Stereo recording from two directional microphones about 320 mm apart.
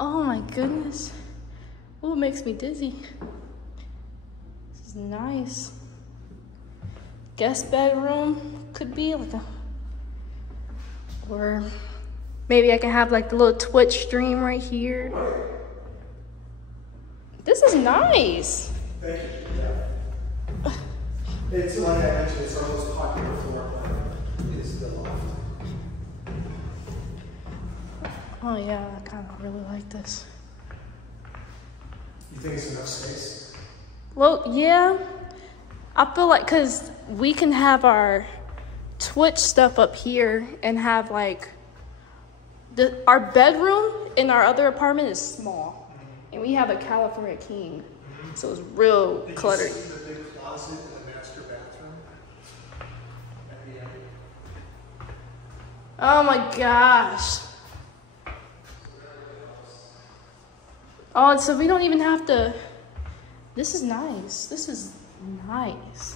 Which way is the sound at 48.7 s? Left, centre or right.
Left.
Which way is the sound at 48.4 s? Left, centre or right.
Left.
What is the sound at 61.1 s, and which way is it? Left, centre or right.
A woman's voice, centre.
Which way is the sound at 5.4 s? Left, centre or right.
Left.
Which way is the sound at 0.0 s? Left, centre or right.
Centre.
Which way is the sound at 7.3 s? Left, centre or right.
Centre.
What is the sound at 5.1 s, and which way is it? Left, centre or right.
A woman's voice, centre.